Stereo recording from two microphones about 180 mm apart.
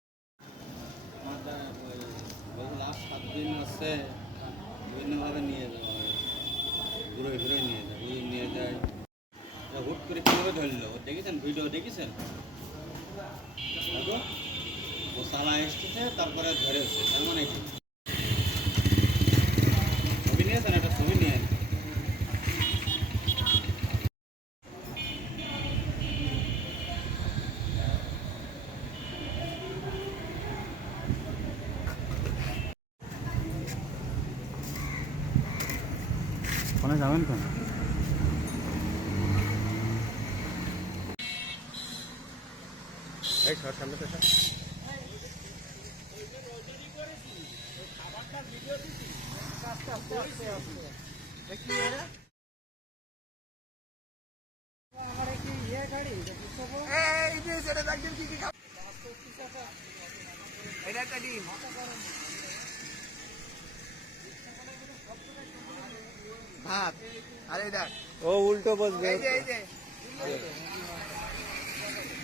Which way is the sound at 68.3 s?
15° right (ahead or behind).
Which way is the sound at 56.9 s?
10° right (ahead or behind).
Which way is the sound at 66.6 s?
30° left (ahead or behind).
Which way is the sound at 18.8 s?
60° right (ahead or behind).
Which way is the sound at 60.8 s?
Centre (ahead or behind).